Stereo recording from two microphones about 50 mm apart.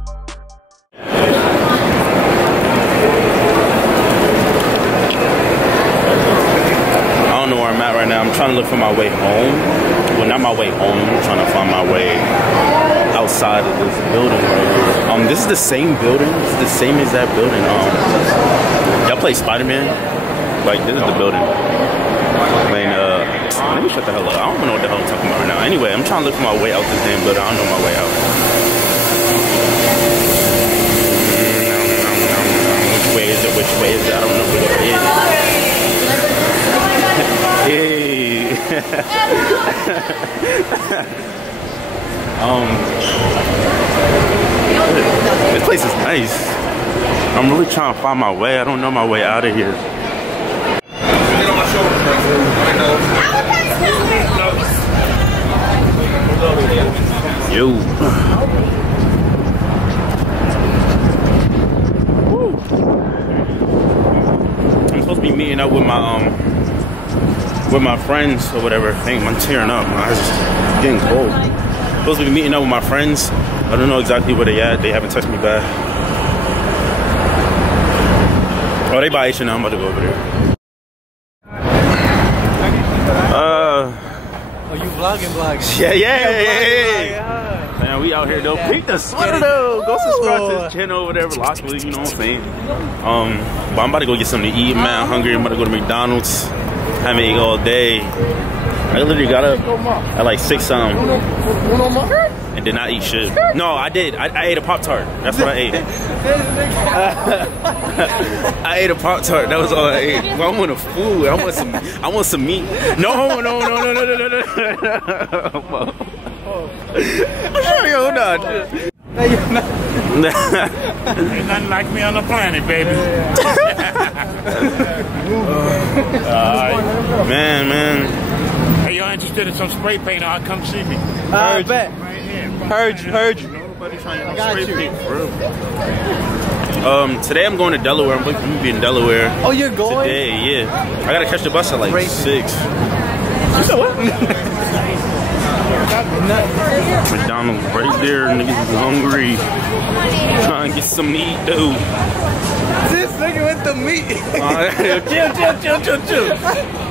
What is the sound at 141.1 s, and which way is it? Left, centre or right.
Speech, centre.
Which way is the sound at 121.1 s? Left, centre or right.
Right.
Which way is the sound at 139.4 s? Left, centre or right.
Right.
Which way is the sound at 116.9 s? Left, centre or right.
Centre.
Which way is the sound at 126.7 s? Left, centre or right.
Right.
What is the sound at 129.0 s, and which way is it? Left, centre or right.
Speech, left.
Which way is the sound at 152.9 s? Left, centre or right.
Right.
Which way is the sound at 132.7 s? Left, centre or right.
Centre.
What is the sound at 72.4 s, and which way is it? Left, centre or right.
A man's voice, centre.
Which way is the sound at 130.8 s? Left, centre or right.
Right.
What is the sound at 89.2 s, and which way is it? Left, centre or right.
A man's voice, centre.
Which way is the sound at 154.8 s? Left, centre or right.
Right.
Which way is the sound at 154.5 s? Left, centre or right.
Centre.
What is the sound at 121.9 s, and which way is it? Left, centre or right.
Speech, centre.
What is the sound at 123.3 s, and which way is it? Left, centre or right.
Speech, centre.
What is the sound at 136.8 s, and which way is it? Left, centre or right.
Speech, centre.